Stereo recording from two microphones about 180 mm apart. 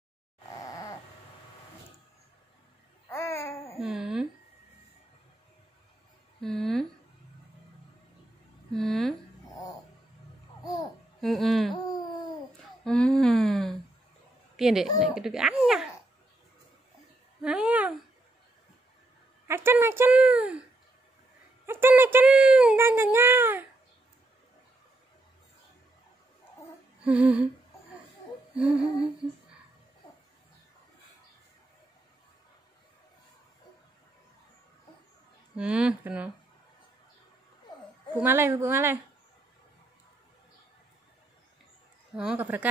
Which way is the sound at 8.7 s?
Centre (ahead or behind).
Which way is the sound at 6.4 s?
Centre (ahead or behind).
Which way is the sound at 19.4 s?
15° right (ahead or behind).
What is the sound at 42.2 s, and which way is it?
A woman's voice, 5° right (ahead or behind).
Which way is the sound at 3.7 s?
Centre (ahead or behind).